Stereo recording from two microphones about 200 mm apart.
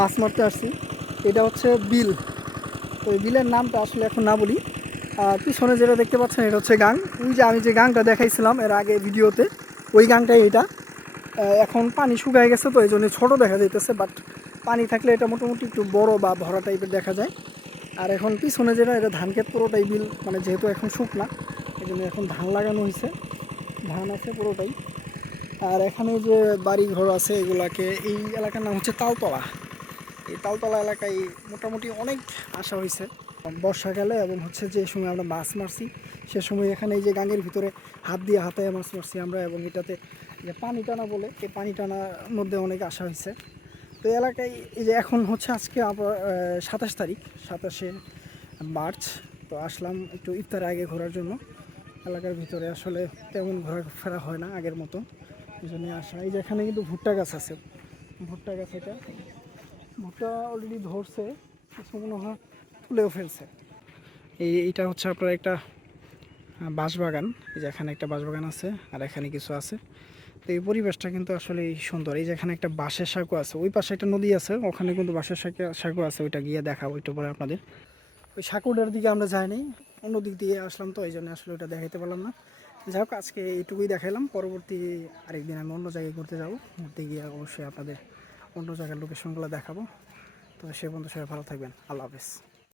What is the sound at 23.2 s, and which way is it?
Vehicle, 35° right (ahead or behind).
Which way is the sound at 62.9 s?
10° left (ahead or behind).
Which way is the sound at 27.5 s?
10° left (ahead or behind).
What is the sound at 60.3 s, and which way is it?
Speech, 10° left (ahead or behind).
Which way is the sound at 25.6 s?
20° left (ahead or behind).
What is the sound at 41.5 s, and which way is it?
Speech, 20° left (ahead or behind).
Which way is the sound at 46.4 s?
10° left (ahead or behind).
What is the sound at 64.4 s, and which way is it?
Speech, centre (ahead or behind).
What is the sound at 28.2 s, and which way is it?
Speech, 10° right (ahead or behind).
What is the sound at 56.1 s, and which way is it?
Speech, 15° left (ahead or behind).